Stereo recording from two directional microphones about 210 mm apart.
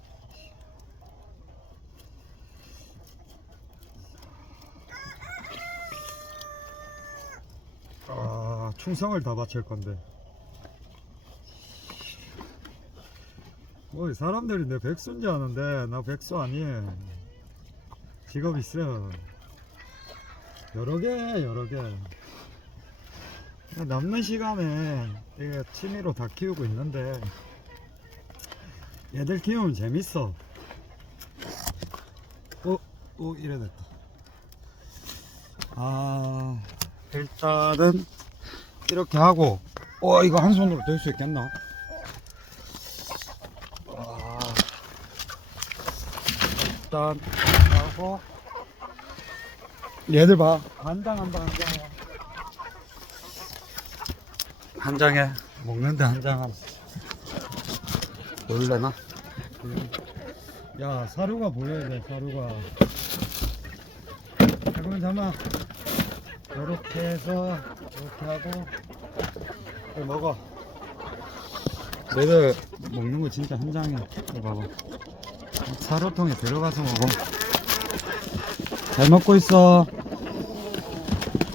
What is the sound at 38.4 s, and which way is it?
Speech, centre (ahead or behind).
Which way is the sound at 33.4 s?
20° right (ahead or behind).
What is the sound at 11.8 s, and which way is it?
Vehicle, 10° right (ahead or behind).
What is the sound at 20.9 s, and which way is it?
Speech, 10° right (ahead or behind).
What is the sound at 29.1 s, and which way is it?
Speech, 10° right (ahead or behind).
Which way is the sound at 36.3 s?
45° right (ahead or behind).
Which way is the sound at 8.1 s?
10° right (ahead or behind).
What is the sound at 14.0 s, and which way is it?
Speech, 10° right (ahead or behind).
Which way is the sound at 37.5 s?
25° right (ahead or behind).